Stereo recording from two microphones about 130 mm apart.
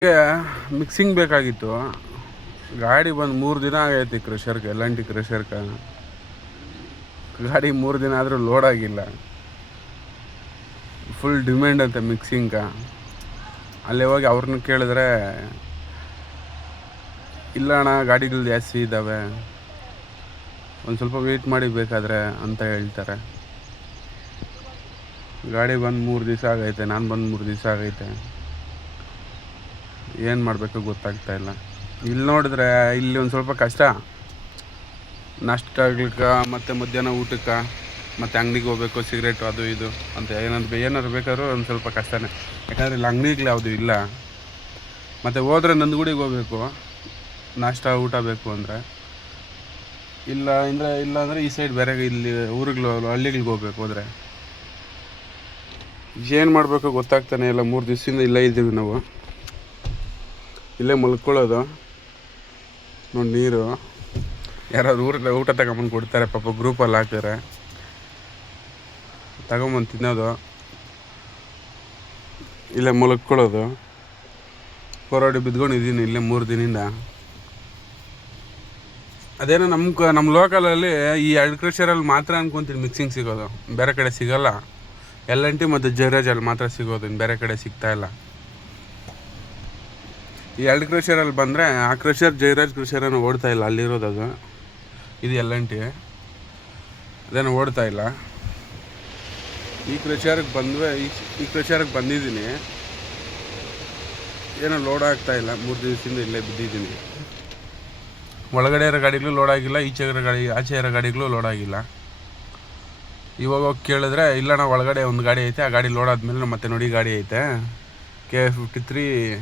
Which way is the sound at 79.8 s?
10° left (ahead or behind).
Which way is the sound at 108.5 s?
5° right (ahead or behind).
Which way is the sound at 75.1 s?
Centre (ahead or behind).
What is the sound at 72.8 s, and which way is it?
Speech, 5° right (ahead or behind).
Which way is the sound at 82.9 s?
Centre (ahead or behind).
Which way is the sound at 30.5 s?
15° right (ahead or behind).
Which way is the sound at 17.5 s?
20° right (ahead or behind).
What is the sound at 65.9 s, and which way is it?
Speech, 20° left (ahead or behind).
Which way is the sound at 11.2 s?
15° right (ahead or behind).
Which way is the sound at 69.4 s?
10° left (ahead or behind).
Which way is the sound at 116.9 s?
10° left (ahead or behind).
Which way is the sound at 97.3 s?
Centre (ahead or behind).